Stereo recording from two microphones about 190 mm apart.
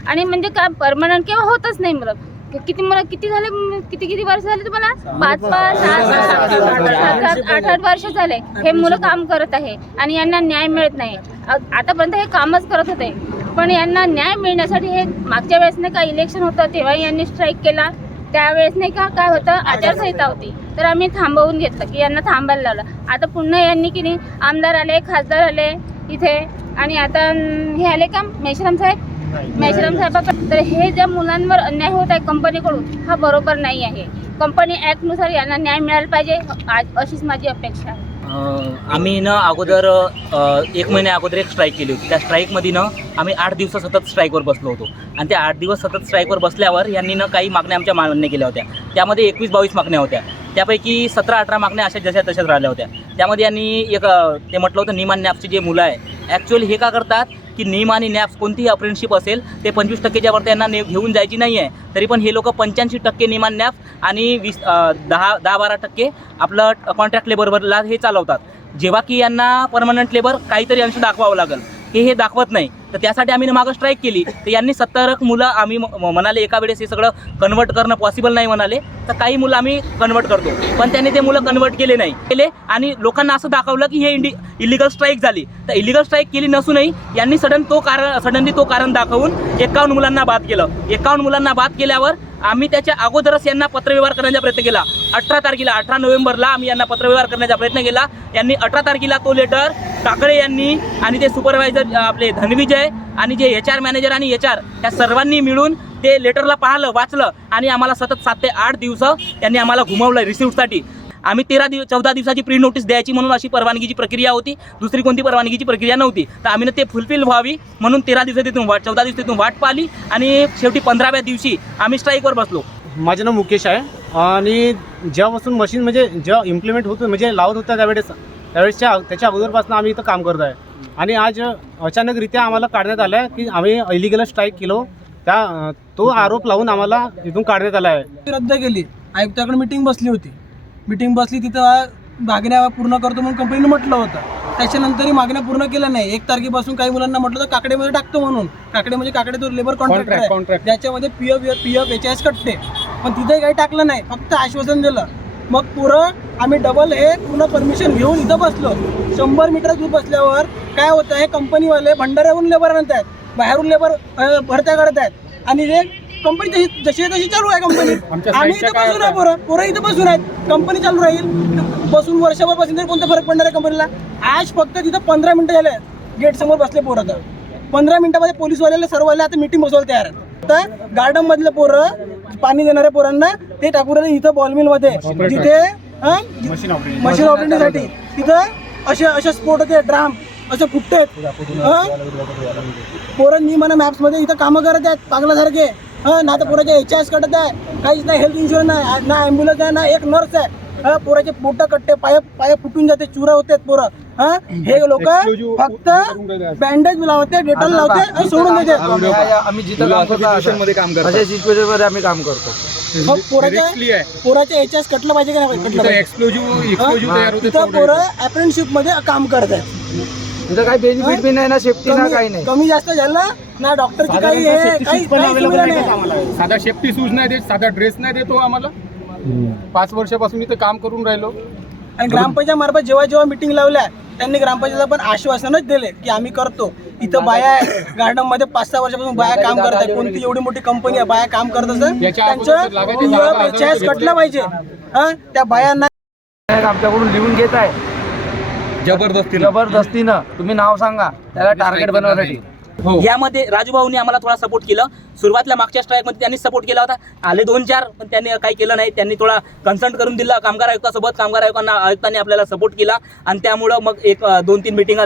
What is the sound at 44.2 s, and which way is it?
Speech, 5° right (ahead or behind).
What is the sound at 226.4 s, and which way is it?
Speech, 45° right (ahead or behind).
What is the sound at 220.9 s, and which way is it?
Speech, 15° left (ahead or behind).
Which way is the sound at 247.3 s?
10° right (ahead or behind).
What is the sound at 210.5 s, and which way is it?
Speech, 40° right (ahead or behind).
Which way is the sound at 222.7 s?
10° right (ahead or behind).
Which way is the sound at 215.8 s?
60° right (ahead or behind).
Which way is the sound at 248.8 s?
55° right (ahead or behind).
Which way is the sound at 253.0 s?
15° right (ahead or behind).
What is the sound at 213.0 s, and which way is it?
Speech, 25° right (ahead or behind).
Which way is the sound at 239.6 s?
35° right (ahead or behind).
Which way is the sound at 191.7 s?
20° right (ahead or behind).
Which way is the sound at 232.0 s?
10° left (ahead or behind).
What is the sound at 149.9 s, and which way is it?
Speech, 45° right (ahead or behind).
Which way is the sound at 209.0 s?
20° left (ahead or behind).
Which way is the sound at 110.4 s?
5° right (ahead or behind).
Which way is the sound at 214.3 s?
30° right (ahead or behind).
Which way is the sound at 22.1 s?
5° right (ahead or behind).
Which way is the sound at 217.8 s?
20° right (ahead or behind).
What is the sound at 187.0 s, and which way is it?
A man's voice, 5° right (ahead or behind).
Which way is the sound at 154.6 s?
5° left (ahead or behind).